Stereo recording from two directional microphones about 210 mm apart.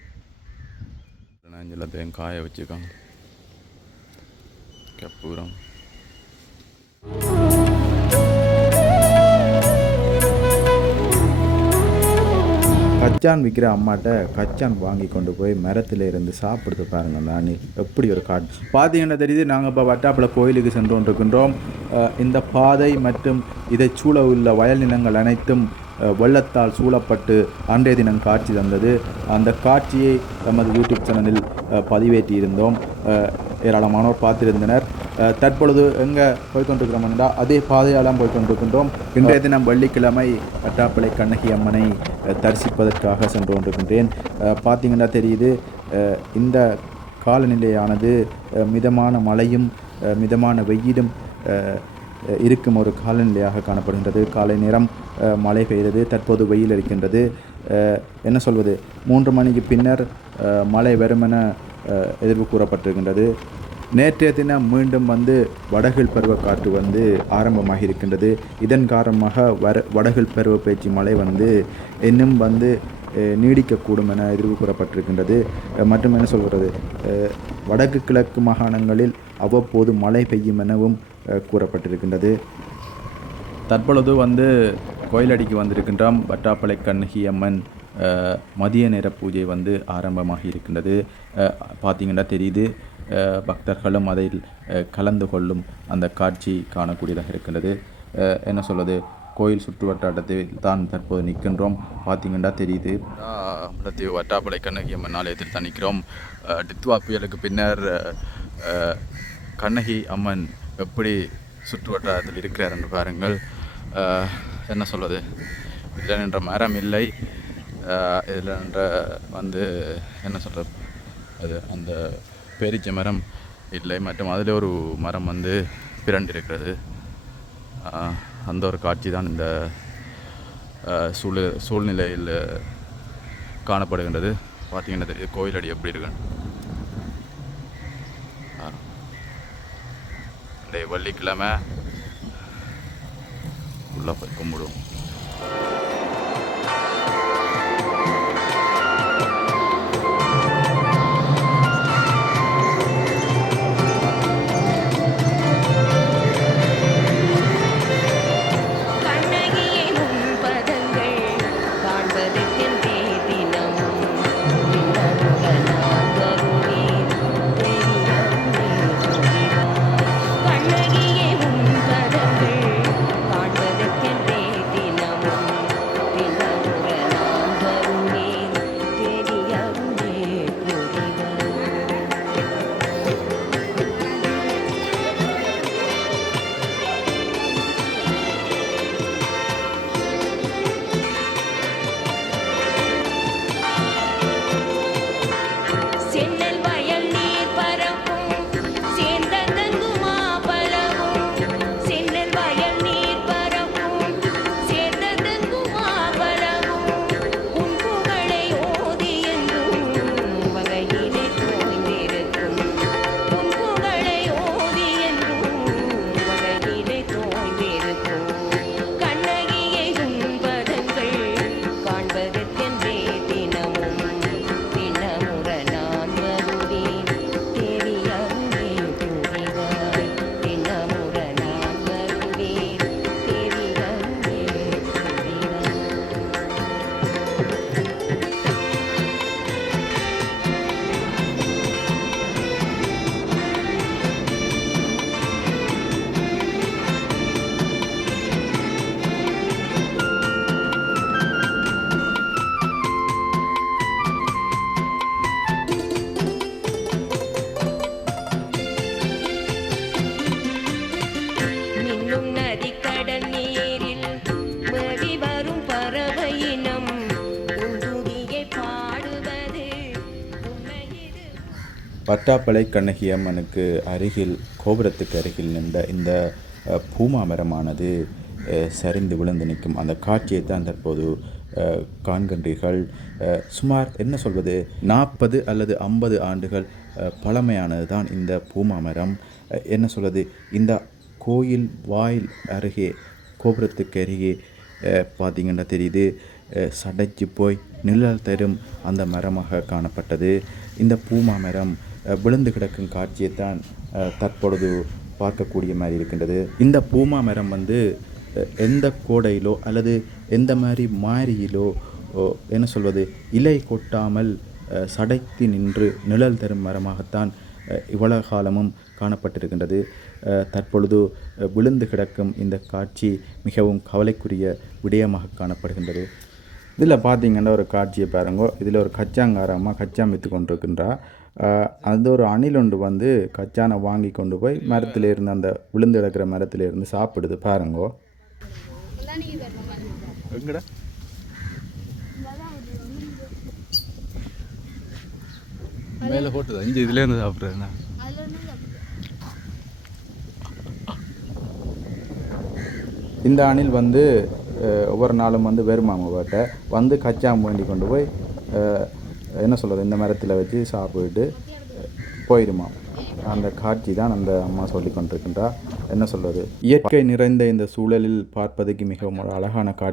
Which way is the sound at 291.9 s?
45° right (ahead or behind).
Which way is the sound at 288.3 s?
20° right (ahead or behind).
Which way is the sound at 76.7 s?
Centre (ahead or behind).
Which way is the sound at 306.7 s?
40° right (ahead or behind).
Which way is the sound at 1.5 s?
10° right (ahead or behind).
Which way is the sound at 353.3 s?
25° right (ahead or behind).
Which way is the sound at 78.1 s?
45° right (ahead or behind).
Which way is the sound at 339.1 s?
40° right (ahead or behind).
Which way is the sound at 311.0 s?
30° right (ahead or behind).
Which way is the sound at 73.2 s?
40° right (ahead or behind).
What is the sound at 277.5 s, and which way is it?
Speech, 25° right (ahead or behind).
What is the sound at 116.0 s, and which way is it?
Speech, 5° right (ahead or behind).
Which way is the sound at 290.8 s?
25° right (ahead or behind).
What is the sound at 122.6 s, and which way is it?
Speech, 15° left (ahead or behind).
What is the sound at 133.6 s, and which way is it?
Speech, centre (ahead or behind).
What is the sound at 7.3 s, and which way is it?
Music, centre (ahead or behind).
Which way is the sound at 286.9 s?
45° right (ahead or behind).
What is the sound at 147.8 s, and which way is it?
Music, centre (ahead or behind).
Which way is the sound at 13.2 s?
45° right (ahead or behind).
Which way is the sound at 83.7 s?
35° right (ahead or behind).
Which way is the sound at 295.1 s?
45° right (ahead or behind).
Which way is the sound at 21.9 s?
35° right (ahead or behind).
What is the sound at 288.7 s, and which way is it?
Speech, 40° right (ahead or behind).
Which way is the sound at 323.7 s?
30° right (ahead or behind).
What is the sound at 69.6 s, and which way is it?
Speech, 45° right (ahead or behind).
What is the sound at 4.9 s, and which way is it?
Speech, centre (ahead or behind).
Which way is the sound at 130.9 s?
5° left (ahead or behind).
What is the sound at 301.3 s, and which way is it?
Speech, 40° right (ahead or behind).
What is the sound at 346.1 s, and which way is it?
Speech, 20° left (ahead or behind).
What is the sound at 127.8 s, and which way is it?
Speech, 10° right (ahead or behind).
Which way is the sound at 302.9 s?
25° right (ahead or behind).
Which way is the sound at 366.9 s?
30° right (ahead or behind).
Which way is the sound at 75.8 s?
50° right (ahead or behind).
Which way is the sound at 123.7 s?
10° right (ahead or behind).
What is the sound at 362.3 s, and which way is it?
Speech, 20° right (ahead or behind).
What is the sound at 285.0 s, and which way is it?
Speech, 50° right (ahead or behind).